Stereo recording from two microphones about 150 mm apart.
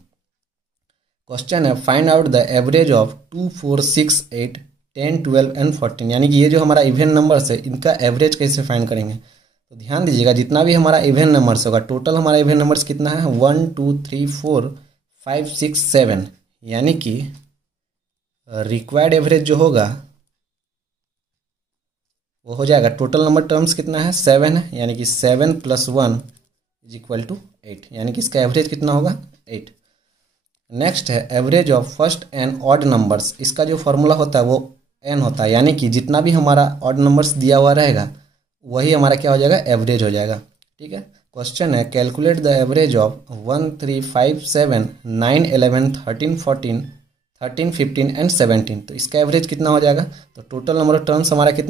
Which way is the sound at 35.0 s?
25° right (ahead or behind).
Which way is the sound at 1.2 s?
30° right (ahead or behind).